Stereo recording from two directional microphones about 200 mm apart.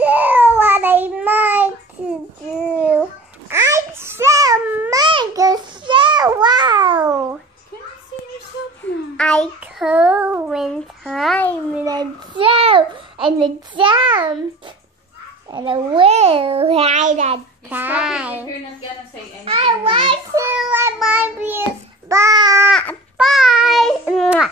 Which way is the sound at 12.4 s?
30° right (ahead or behind).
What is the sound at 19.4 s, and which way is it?
A child's voice, 25° right (ahead or behind).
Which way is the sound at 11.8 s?
20° right (ahead or behind).